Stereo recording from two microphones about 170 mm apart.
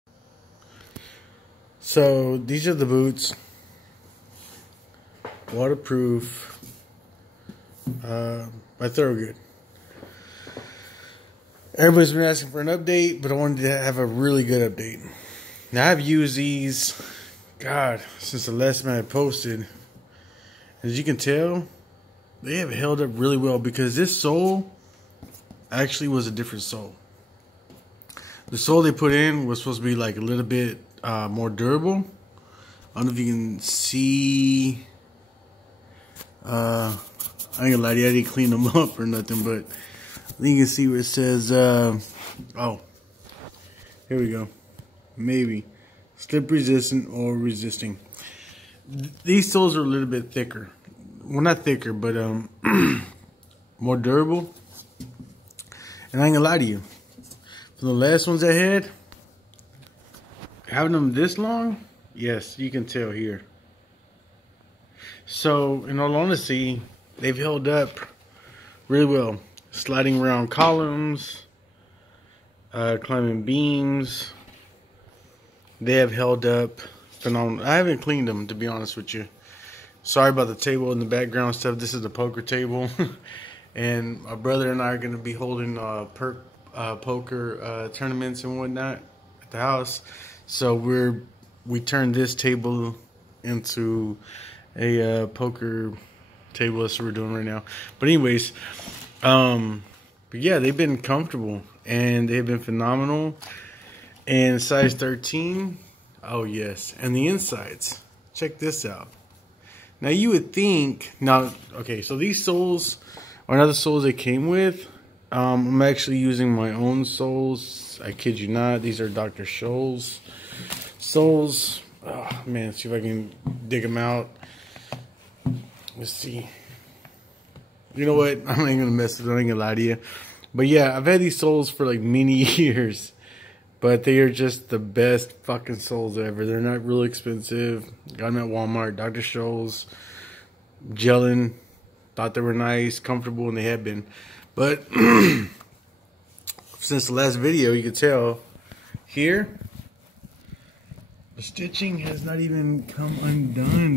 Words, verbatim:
So these are the boots. Waterproof uh, by Thorogood. Everybody's been asking for an update, but I wanted to have a really good update. Now I've used these, God, since the last time I posted. As you can tell, they have held up really well because this sole actually was a different sole. The sole they put in was supposed to be like a little bit uh, more durable. I don't know if you can see. Uh, I ain't gonna lie to you, I didn't clean them up or nothing, but I think you can see where it says, uh, oh, here we go. Maybe slip resistant or resisting. These soles are a little bit thicker. Well, not thicker, but um, more durable. And I ain't gonna lie to you, from the last ones I had, having them this long, yes, you can tell here. So, in all honesty, they've held up really well. Sliding around columns, uh, climbing beams, they have held up phenomenal. I haven't cleaned them, to be honest with you. Sorry about the table in the background stuff. This is the poker table. And my brother and I are going to be holding uh, per, uh, poker uh, tournaments and whatnot at the house. So we're we turned this table into a uh, poker table. That's what we're doing right now. But anyways, um, but yeah, they've been comfortable and they've been phenomenal. And size thirteen, oh yes. And the insides, check this out. Now you would think, now okay, so these soles are not the soles they came with. Um, I'm actually using my own soles. I kid you not. These are Doctor Scholl's soles. Oh man, see if I can dig them out. Let's see. You know what? I'm not even gonna mess with it. I ain't gonna lie to you. But yeah, I've had these soles for like many years. But they are just the best fucking soles ever. They're not really expensive. Got them at Walmart. Doctor Scholl's. Gelling. Thought they were nice, comfortable, and they have been. But since the last video, you can tell here, the stitching has not even come undone.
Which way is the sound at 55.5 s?
20° left (ahead or behind).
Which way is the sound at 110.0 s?
10° left (ahead or behind).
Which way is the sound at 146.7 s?
15° left (ahead or behind).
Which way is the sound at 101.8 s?
5° left (ahead or behind).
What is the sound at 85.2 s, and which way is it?
Speech, 15° left (ahead or behind).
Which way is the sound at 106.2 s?
5° left (ahead or behind).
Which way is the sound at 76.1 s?
15° left (ahead or behind).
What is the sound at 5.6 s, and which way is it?
Speech, 10° left (ahead or behind).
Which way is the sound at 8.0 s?
15° left (ahead or behind).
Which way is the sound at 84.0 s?
25° left (ahead or behind).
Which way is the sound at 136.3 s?
10° right (ahead or behind).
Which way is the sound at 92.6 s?
15° left (ahead or behind).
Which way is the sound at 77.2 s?
5° left (ahead or behind).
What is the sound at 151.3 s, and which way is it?
Speech, 60° right (ahead or behind).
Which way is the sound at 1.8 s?
15° left (ahead or behind).